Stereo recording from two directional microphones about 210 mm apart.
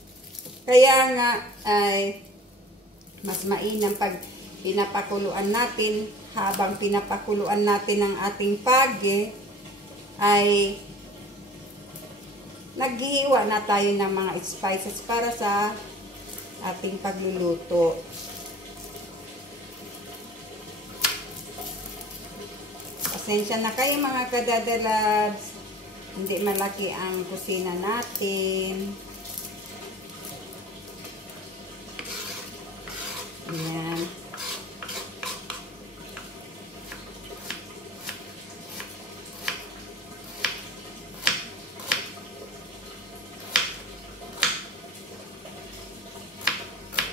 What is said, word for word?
Kaya nga ay mas mainam pag pinapakuluan natin, habang pinapakuluan natin ang ating page, ay naghihiwa na tayo ng mga spices para sa ating pagluluto. Pasensya na kayo mga kadadalads, hindi malaki ang kusina natin. Ayan.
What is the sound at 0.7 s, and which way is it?
Speech, 20° right (ahead or behind).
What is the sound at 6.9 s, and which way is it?
Speech, 20° right (ahead or behind).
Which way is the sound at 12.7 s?
20° right (ahead or behind).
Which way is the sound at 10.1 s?
20° right (ahead or behind).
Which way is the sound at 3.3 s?
20° right (ahead or behind).